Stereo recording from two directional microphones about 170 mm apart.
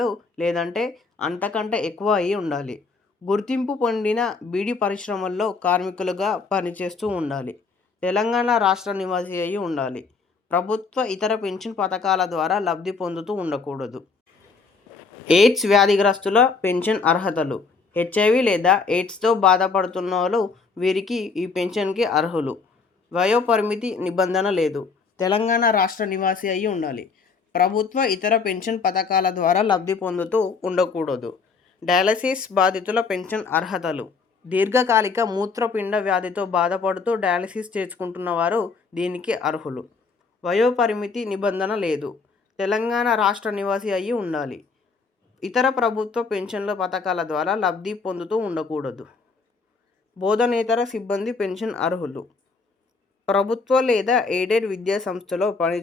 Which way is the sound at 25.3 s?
35° left (ahead or behind).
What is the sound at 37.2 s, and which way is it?
Speech, 5° right (ahead or behind).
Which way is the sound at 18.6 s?
5° left (ahead or behind).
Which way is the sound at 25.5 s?
55° left (ahead or behind).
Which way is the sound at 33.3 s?
10° left (ahead or behind).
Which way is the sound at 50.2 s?
5° right (ahead or behind).